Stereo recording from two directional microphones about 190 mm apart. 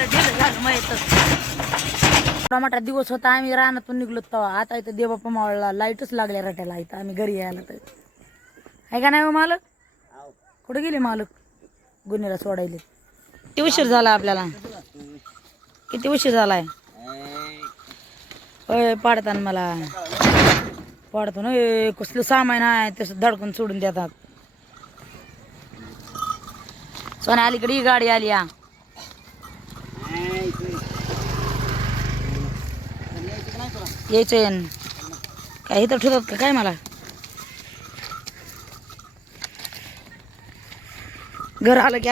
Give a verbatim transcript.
मोठा दिवस होता, आम्ही रानातून निघलो तेव्हा. आता इथं देवबाप्पा मावळला लाईटच लागल्या रट्याला. इथं आम्ही घरी यायला तर आहे का नाही हो मालक? कुठे गेले मालक? गुन्हेला सोडायले. किती उशीर झाला आपल्याला? किती उशीर झालाय? होय पाडताना मला पाडतो ना. कसलं सामान आहे तसं धडकून सोडून देतात. सोन्या अलीकडे ही गाडी आली. या यायचं काही तर ठेवतात का काय? मला घर आलं की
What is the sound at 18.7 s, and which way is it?
Speech, 5° left (ahead or behind).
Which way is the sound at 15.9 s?
10° left (ahead or behind).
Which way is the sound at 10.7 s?
10° left (ahead or behind).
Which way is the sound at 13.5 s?
5° left (ahead or behind).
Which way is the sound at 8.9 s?
10° left (ahead or behind).